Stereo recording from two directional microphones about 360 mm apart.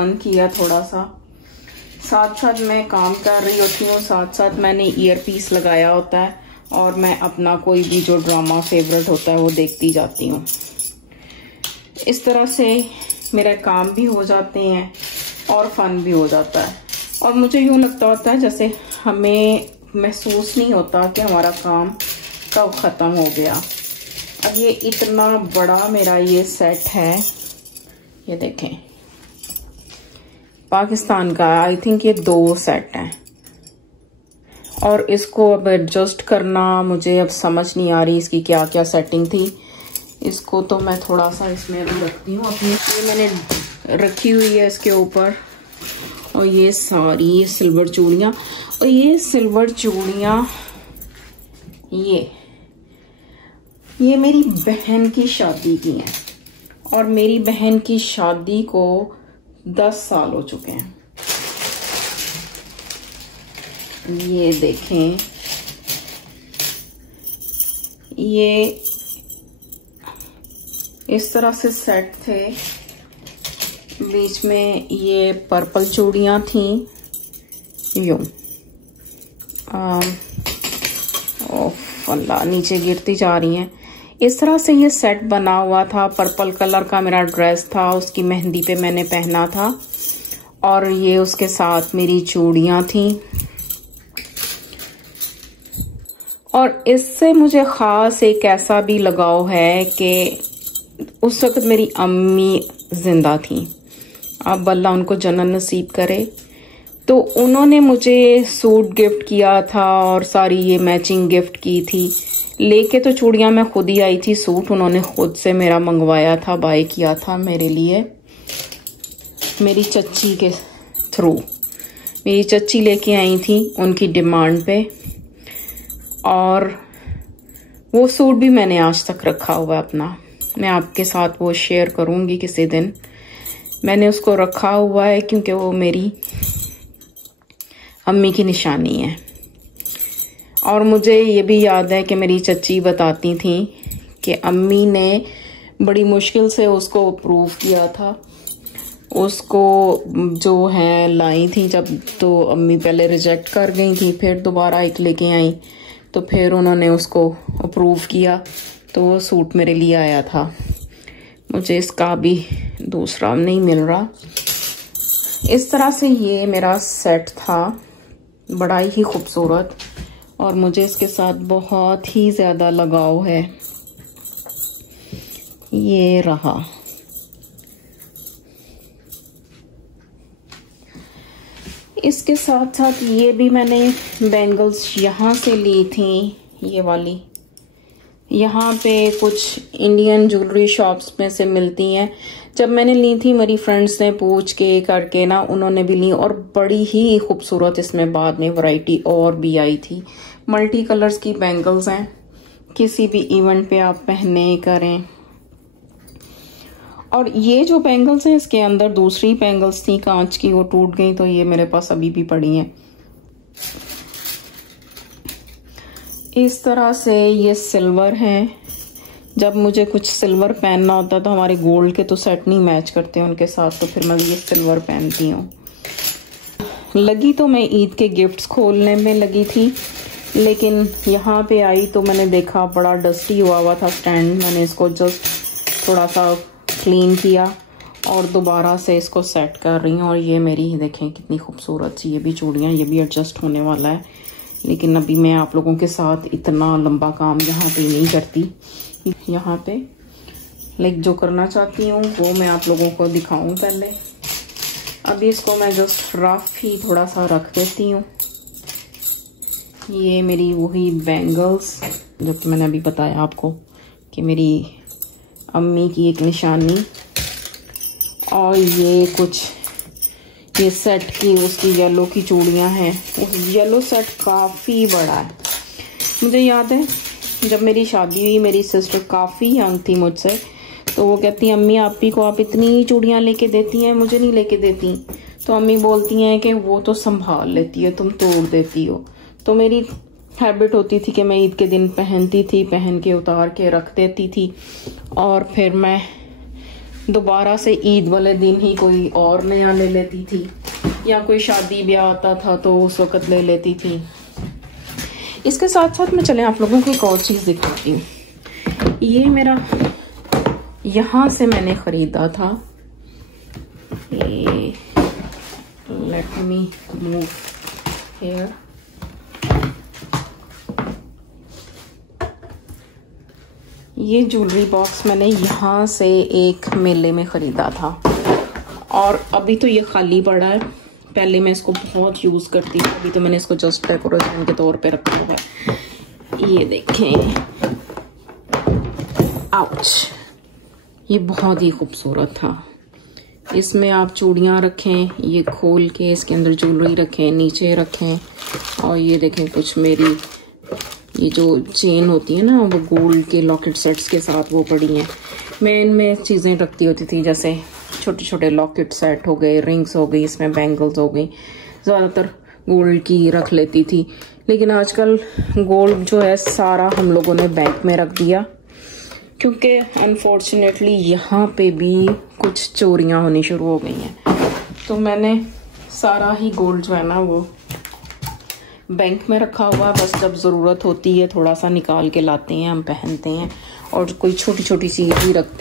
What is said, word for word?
किया थोड़ा सा, साथ साथ मैं काम कर रही होती हूँ, साथ साथ मैंने ईयर पीस लगाया होता है और मैं अपना कोई भी जो ड्रामा फेवरेट होता है वो देखती जाती हूँ। इस तरह से मेरा काम भी हो जाते हैं और फन भी हो जाता है। और मुझे यूँ लगता होता है जैसे हमें महसूस नहीं होता कि हमारा काम कब ख़त्म हो गया। अब ये इतना बड़ा मेरा ये सेट है, ये देखें, पाकिस्तान का, आई थिंक ये दो सेट हैं और इसको अब एडजस्ट करना मुझे अब समझ नहीं आ रही इसकी क्या क्या सेटिंग थी। इसको तो मैं थोड़ा सा इसमें अभी रखती हूँ अपनी, ये मैंने रखी हुई है इसके ऊपर। और ये सारी सिल्वर चूड़ियाँ, और ये सिल्वर चूड़ियाँ ये ये मेरी बहन की शादी की हैं और मेरी बहन की शादी को दस साल हो चुके हैं। ये देखें, ये इस तरह से सेट थे, बीच में ये पर्पल चूड़ियाँ थी यूं, ओह अल्लाह नीचे गिरती जा रही हैं। इस तरह से ये सेट बना हुआ था। पर्पल कलर का मेरा ड्रेस था, उसकी मेहंदी पे मैंने पहना था और ये उसके साथ मेरी चूड़ियाँ थी। और इससे मुझे ख़ास एक ऐसा भी लगाव है कि उस वक्त मेरी अम्मी जिंदा थी, अब अल्लाह उनको जन्नत नसीब करे। तो उन्होंने मुझे सूट गिफ्ट किया था और सारी ये मैचिंग गिफ्ट की थी। लेके तो चूड़ियाँ मैं खुद ही आई थी, सूट उन्होंने खुद से मेरा मंगवाया था, बाय किया था मेरे लिए मेरी चच्ची के थ्रू। मेरी चच्ची लेके आई थी उनकी डिमांड पे और वो सूट भी मैंने आज तक रखा हुआ है अपना। मैं आपके साथ वो शेयर करूँगी किसी दिन। मैंने उसको रखा हुआ है क्योंकि वो मेरी अम्मी की निशानी है। और मुझे ये भी याद है कि मेरी चच्ची बताती थी कि अम्मी ने बड़ी मुश्किल से उसको अप्रूव किया था, उसको जो है लाई थी जब, तो अम्मी पहले रिजेक्ट कर गई थी, फिर दोबारा एक लेके आई तो फिर उन्होंने उसको अप्रूव किया तो वो सूट मेरे लिए आया था। मुझे इसका भी दूसरा नहीं मिल रहा। इस तरह से ये मेरा सेट था, बड़ा ही खूबसूरत, और मुझे इसके साथ बहुत ही ज़्यादा लगाव है। ये रहा। इसके साथ साथ ये भी मैंने बैंगल्स यहाँ से ली थी, ये वाली यहाँ पे कुछ इंडियन ज्वेलरी शॉप्स में से मिलती हैं। जब मैंने ली थी मेरी फ्रेंड्स ने पूछ के करके ना, उन्होंने भी ली और बड़ी ही खूबसूरत इसमें बाद में वैरायटी और भी आई थी। मल्टी कलर्स की बैंगल्स हैं, किसी भी इवेंट पे आप पहने करें और ये जो बैंगल्स हैं इसके अंदर दूसरी बैंगल्स थी कांच की, वो टूट गई, तो ये मेरे पास अभी भी पड़ी हैं। इस तरह से ये सिल्वर हैं। जब मुझे कुछ सिल्वर पहनना होता है तो हमारे गोल्ड के तो सेट नहीं मैच करते हैं उनके साथ, तो फिर मैं ये सिल्वर पहनती हूँ। लगी तो मैं ईद के गिफ्ट्स खोलने में लगी थी, लेकिन यहाँ पे आई तो मैंने देखा बड़ा डस्टी हुआ हुआ था स्टैंड। मैंने इसको जस्ट थोड़ा सा क्लीन किया और दोबारा से इसको सेट कर रही हूँ। और ये मेरी देखें कितनी खूबसूरत सी ये भी चूड़ियाँ, ये भी एडजस्ट होने वाला है, लेकिन अभी मैं आप लोगों के साथ इतना लंबा काम यहाँ पे नहीं करती। यहाँ पे लाइक जो करना चाहती हूँ वो मैं आप लोगों को दिखाऊं पहले। अभी इसको मैं जस्ट रफ ही थोड़ा सा रख देती हूँ। ये मेरी वही बैंगल्स जो कि मैंने अभी बताया आपको कि मेरी अम्मी की एक निशानी, और ये कुछ ये सेट की उसकी येलो की चूड़ियाँ हैं। उस येलो सेट काफ़ी बड़ा है। मुझे याद है जब मेरी शादी हुई, मेरी सिस्टर काफ़ी यंग थी मुझसे, तो वो कहती अम्मी आपी को आप इतनी चूड़ियाँ लेके देती हैं, मुझे नहीं लेके देती। तो अम्मी बोलती हैं कि वो तो संभाल लेती है, तुम तोड़ देती हो। तो मेरी हैबिट होती थी कि मैं ईद के दिन पहनती थी, पहन के उतार के रख देती थी, और फिर मैं दोबारा से ईद वाले दिन ही कोई और नया ले लेती थी, या कोई शादी ब्याह आता था तो उस वक़्त ले लेती थी। इसके साथ साथ मैं चले आप लोगों को एक और चीज़ दिखाती हूँ। ये मेरा यहाँ से मैंने ख़रीदा था, ये लेट मी मूव हियर। ये ज्वेलरी बॉक्स मैंने यहाँ से एक मेले में ख़रीदा था, और अभी तो ये खाली पड़ा है। पहले मैं इसको बहुत यूज़ करती थी, अभी तो मैंने इसको जस्ट डेकोरेशन के तौर पे रखा हुआ है। ये देखें, आउच, ये बहुत ही खूबसूरत था। इसमें आप चूड़ियाँ रखें, ये खोल के इसके अंदर ज्वेलरी रखें, नीचे रखें, और ये देखें कुछ मेरी ये जो चेन होती है ना, वो गोल्ड के लॉकेट सेट्स के साथ वो पड़ी हैं। मैं इनमें चीज़ें रखती होती थी, जैसे छोटे छोटे लॉकेट सेट हो गए, रिंग्स हो गई, इसमें बैंगल्स हो गई, ज़्यादातर गोल्ड की रख लेती थी। लेकिन आजकल गोल्ड जो है सारा हम लोगों ने बैंक में रख दिया, क्योंकि अनफॉर्चुनेटली यहाँ पे भी कुछ चोरियाँ होनी शुरू हो गई हैं। तो मैंने सारा ही गोल्ड जो है ना वो बैंक में रखा हुआ है। बस जब ज़रूरत होती है थोड़ा सा निकाल के लाते हैं, हम पहनते हैं, और कोई छोटी छोटी चीज़ भी रखते हैं।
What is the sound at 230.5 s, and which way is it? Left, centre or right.
Speech, left.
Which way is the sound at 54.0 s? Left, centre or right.
Centre.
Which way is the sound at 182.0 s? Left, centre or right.
Left.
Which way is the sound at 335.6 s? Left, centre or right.
Centre.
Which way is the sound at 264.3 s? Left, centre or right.
Left.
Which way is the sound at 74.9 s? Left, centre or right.
Centre.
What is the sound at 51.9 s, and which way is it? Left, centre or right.
Speech, centre.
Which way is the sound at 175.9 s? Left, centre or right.
Centre.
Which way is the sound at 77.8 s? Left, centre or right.
Centre.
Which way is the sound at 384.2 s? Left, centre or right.
Centre.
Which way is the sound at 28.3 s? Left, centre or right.
Centre.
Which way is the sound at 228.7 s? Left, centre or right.
Left.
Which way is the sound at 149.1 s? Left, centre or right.
Centre.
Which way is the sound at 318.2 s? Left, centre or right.
Left.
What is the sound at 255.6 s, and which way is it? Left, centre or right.
Speech, left.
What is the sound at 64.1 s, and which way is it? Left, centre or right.
Speech, left.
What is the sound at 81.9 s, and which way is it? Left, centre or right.
Speech, centre.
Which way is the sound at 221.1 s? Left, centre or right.
Left.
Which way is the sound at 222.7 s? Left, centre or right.
Centre.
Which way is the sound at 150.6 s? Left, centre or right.
Centre.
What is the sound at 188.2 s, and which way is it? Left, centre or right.
Speech, centre.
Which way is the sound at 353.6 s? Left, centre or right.
Centre.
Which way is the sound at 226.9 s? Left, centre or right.
Left.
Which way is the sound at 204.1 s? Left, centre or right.
Centre.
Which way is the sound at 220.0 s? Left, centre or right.
Centre.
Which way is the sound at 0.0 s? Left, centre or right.
Left.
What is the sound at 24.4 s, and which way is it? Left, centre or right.
Speech, left.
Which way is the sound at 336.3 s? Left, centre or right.
Centre.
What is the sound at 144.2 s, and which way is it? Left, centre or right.
Speech, centre.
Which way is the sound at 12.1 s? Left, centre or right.
Left.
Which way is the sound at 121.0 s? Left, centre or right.
Centre.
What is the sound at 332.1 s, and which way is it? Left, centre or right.
Speech, right.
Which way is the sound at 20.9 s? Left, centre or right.
Left.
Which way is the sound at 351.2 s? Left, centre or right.
Centre.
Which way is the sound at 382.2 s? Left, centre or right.
Centre.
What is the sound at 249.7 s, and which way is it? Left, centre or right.
Speech, centre.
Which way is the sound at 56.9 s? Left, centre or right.
Left.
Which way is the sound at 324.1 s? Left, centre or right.
Centre.